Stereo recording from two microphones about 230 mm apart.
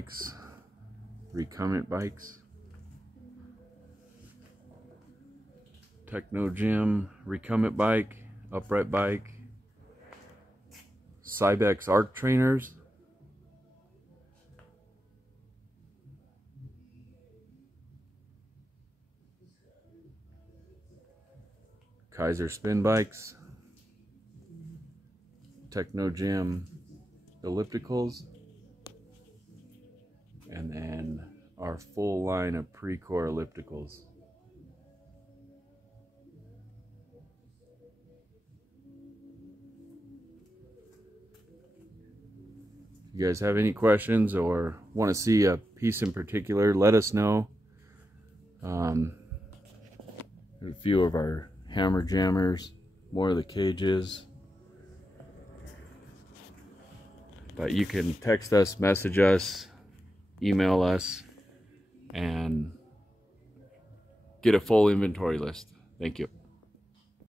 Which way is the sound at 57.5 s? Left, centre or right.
Centre.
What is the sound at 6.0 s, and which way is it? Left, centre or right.
Speech, centre.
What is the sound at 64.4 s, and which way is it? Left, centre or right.
Speech, centre.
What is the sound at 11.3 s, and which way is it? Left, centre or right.
Speech, centre.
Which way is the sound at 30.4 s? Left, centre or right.
Centre.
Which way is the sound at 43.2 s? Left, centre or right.
Centre.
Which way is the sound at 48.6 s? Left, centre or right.
Centre.